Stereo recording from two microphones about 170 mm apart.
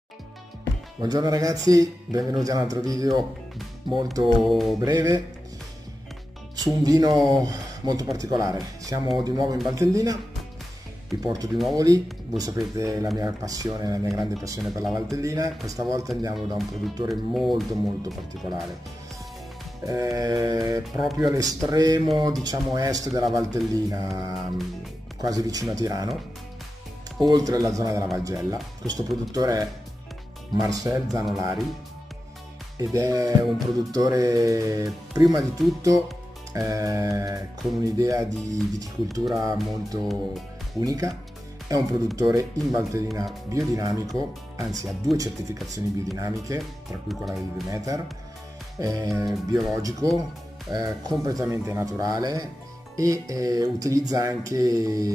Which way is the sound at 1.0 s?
20° right (ahead or behind).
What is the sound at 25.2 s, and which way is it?
Speech, 20° right (ahead or behind).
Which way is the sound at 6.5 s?
20° right (ahead or behind).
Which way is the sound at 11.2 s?
20° right (ahead or behind).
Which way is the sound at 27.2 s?
20° right (ahead or behind).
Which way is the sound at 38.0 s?
20° right (ahead or behind).